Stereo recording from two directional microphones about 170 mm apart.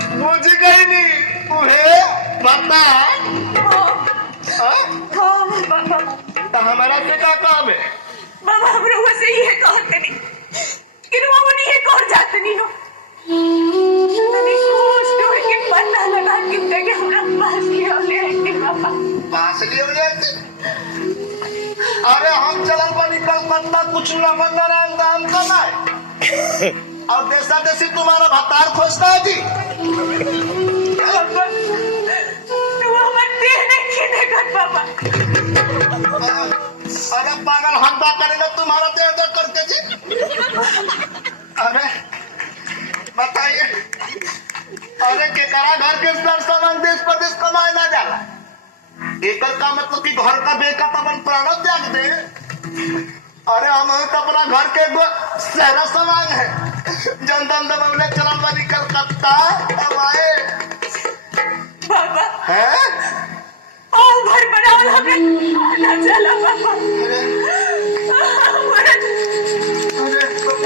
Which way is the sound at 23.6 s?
45° left (ahead or behind).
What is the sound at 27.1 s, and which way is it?
A man's voice, 45° left (ahead or behind).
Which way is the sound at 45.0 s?
50° left (ahead or behind).